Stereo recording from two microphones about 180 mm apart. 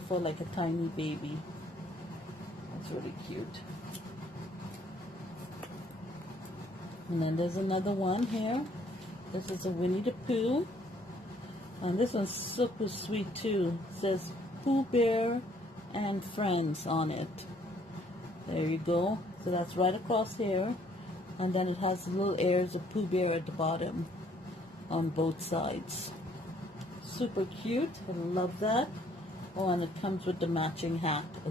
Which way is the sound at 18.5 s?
30° left (ahead or behind).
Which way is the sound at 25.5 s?
35° left (ahead or behind).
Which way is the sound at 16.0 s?
30° left (ahead or behind).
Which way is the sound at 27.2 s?
35° left (ahead or behind).